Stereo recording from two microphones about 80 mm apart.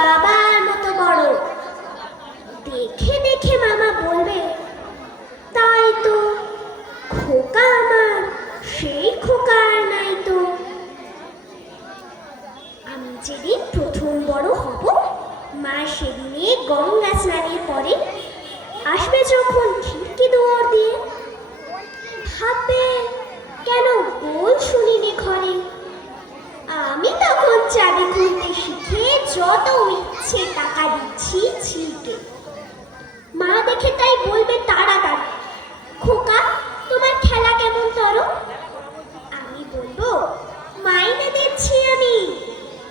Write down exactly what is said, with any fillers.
বাবার মতো বড়। দেখে দেখে মামা বলবে, তাই তো, খোকা আমার সেই খোকা আর নাই তো। আমি যেদিন প্রথম বড় হব, মা সেদিনে গঙ্গা স্নানের পরে আসবে যখন খিড়কি দুয়ার দিয়ে, ভাববে কেন গোল শুনিনি ঘরে। আমি তখন চাবি খুলতে শিখে যত ইচ্ছে টাকা দিচ্ছি ছিলকে। মা দেখে তাই বলবে তাড়াতাড়ি, খোকা তোমার খেলা কেমন তর? আমি বলবো, মাইনে দিচ্ছি আমি।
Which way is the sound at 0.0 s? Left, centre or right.
Left.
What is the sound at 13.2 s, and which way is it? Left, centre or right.
Music, left.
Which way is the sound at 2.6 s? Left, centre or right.
Left.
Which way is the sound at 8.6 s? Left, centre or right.
Left.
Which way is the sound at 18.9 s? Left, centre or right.
Left.